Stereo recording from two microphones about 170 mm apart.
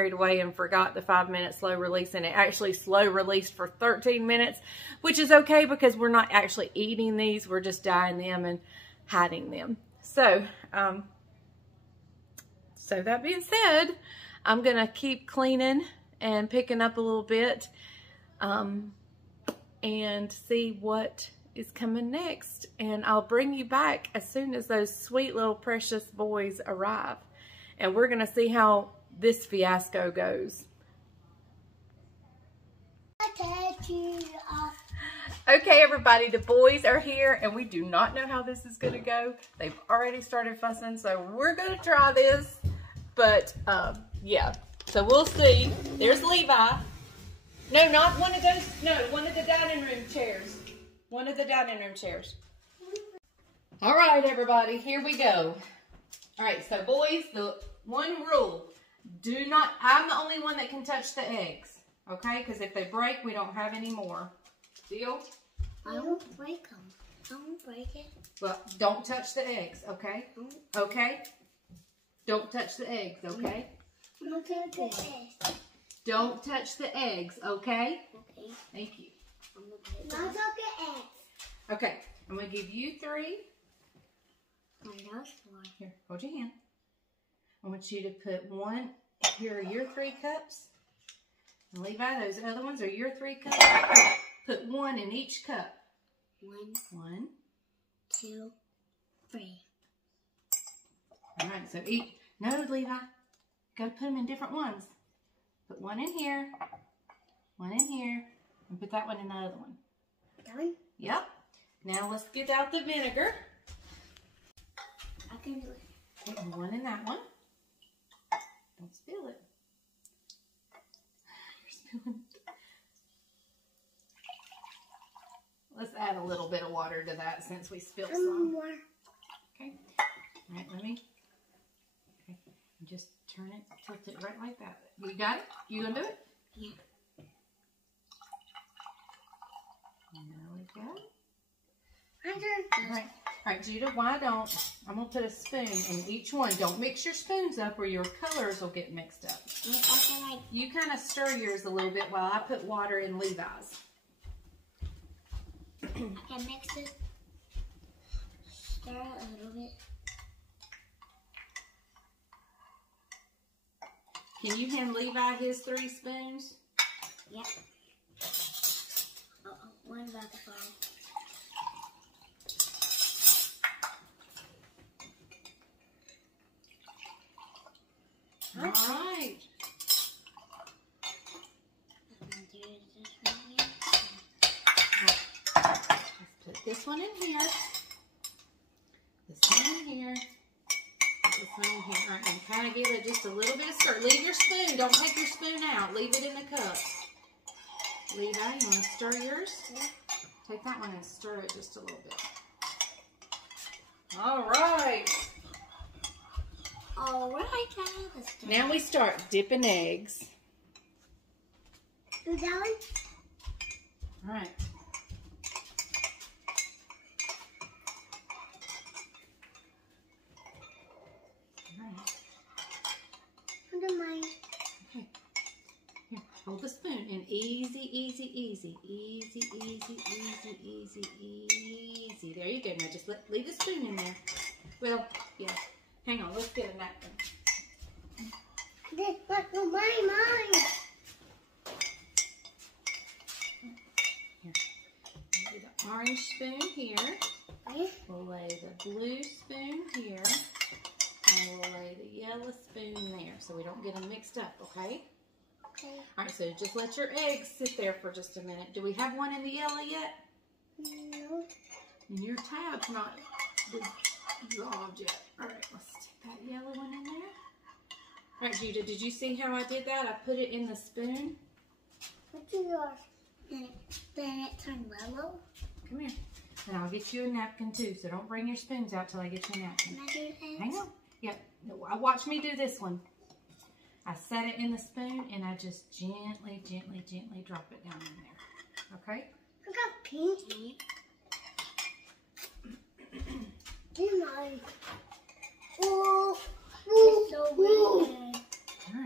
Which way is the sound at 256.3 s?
25° right (ahead or behind).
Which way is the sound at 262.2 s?
15° right (ahead or behind).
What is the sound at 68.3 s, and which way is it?
Speech, 15° left (ahead or behind).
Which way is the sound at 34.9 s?
10° left (ahead or behind).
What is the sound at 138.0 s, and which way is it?
Drip, 5° right (ahead or behind).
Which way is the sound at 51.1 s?
40° left (ahead or behind).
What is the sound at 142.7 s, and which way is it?
Dishes, 5° left (ahead or behind).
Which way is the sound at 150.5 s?
15° left (ahead or behind).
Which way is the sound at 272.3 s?
15° right (ahead or behind).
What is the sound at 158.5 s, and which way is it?
Music, centre (ahead or behind).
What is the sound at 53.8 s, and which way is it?
A woman's voice, 50° left (ahead or behind).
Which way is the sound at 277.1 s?
10° left (ahead or behind).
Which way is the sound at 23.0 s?
10° right (ahead or behind).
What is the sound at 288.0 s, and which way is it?
Dishes, 5° right (ahead or behind).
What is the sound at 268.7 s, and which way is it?
Dishes, 30° right (ahead or behind).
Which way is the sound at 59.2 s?
15° left (ahead or behind).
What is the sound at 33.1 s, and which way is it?
Child singing, 30° right (ahead or behind).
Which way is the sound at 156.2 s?
5° left (ahead or behind).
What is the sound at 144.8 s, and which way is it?
Speech, 20° left (ahead or behind).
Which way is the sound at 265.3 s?
10° right (ahead or behind).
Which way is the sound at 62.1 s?
15° left (ahead or behind).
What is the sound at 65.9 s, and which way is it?
A child's voice, centre (ahead or behind).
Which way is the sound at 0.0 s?
10° right (ahead or behind).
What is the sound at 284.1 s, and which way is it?
Speech, 10° left (ahead or behind).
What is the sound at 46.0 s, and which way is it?
Speech, 40° left (ahead or behind).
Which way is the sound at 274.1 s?
5° right (ahead or behind).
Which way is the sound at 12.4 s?
10° right (ahead or behind).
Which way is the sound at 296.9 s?
15° right (ahead or behind).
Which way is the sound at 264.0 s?
10° right (ahead or behind).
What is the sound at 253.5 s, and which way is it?
Dishes, 25° right (ahead or behind).